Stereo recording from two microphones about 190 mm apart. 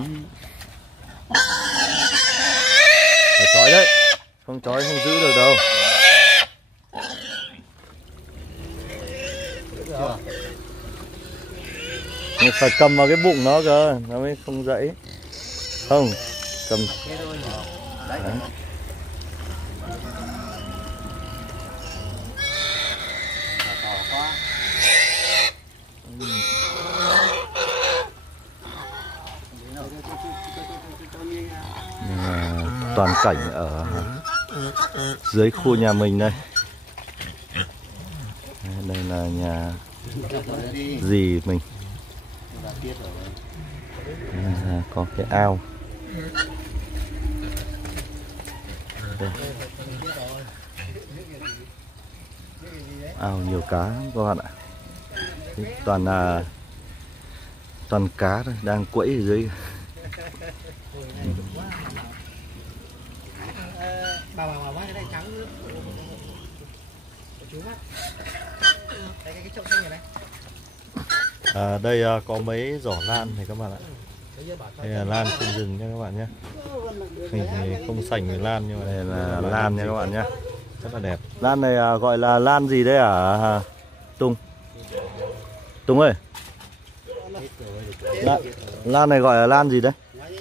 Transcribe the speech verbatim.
Phải trói đấy, không trói không giữ được đâu. Mình phải cầm vào cái bụng nó cơ, nó mới không dãy. Không, cầm. Đấy. Toàn cảnh ở dưới khu nhà mình đây. Đây là nhà dì mình. À, có cái ao. Đây. Ao nhiều cá các bạn ạ. Toàn là toàn cá thôi, đang quẫy ở dưới. Ừ. Bà bà bà cái này trắng nữa. Chú mắt. Đây cái chậu xanh này này. À, đây uh, có mấy giỏ lan này các bạn ạ. Đây là lan trên rừng nha các bạn nhé. Mình thì không sành với lan nhưng mà đây là lan nha các bạn nhé. Rất là đẹp. Lan này uh, gọi là lan gì đấy à uh, Tùng? Tùng ơi. Lan, lan này gọi là lan gì đấy?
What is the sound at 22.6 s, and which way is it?
Neigh, 35° right (ahead or behind).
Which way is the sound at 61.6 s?
55° right (ahead or behind).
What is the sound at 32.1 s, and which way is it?
Goose, centre (ahead or behind).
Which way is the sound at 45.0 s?
15° right (ahead or behind).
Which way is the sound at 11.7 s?
5° right (ahead or behind).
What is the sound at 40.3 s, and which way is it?
Speech, 55° left (ahead or behind).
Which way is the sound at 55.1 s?
60° right (ahead or behind).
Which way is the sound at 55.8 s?
5° right (ahead or behind).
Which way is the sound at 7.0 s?
Centre (ahead or behind).